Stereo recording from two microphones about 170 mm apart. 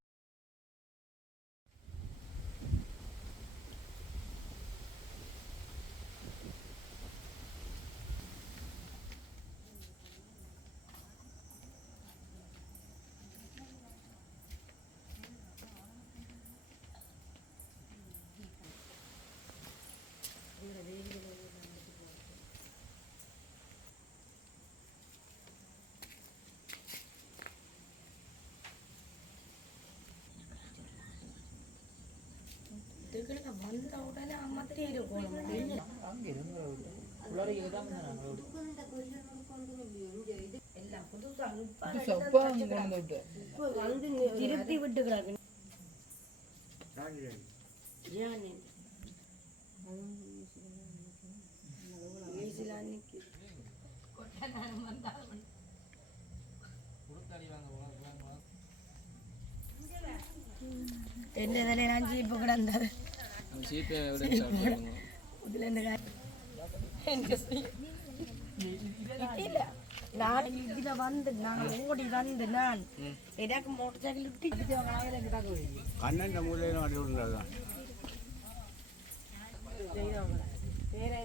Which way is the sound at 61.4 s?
90° left.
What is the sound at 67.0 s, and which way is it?
A woman's voice, 25° left (ahead or behind).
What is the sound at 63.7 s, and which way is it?
Speech, 70° left (ahead or behind).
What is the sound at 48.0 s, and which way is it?
Speech, 45° right (ahead or behind).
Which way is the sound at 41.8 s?
40° right (ahead or behind).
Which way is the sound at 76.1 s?
35° left (ahead or behind).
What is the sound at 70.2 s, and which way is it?
A woman's voice, 20° left (ahead or behind).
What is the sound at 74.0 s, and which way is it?
Speech, 55° left (ahead or behind).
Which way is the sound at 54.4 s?
35° left (ahead or behind).